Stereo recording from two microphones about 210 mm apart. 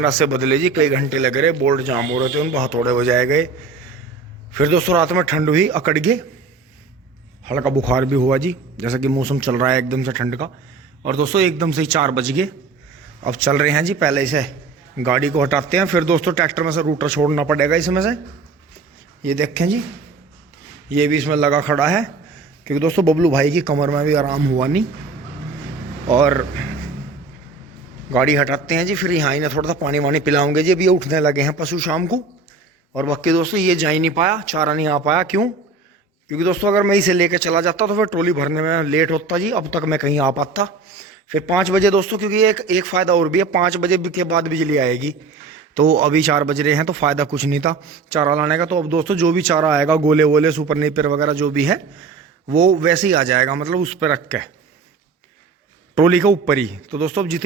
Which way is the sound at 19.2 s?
5° right (ahead or behind).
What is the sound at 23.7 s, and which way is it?
A man's voice, 15° right (ahead or behind).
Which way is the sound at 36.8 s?
Centre (ahead or behind).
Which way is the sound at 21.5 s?
5° right (ahead or behind).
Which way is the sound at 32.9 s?
15° right (ahead or behind).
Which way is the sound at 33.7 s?
Centre (ahead or behind).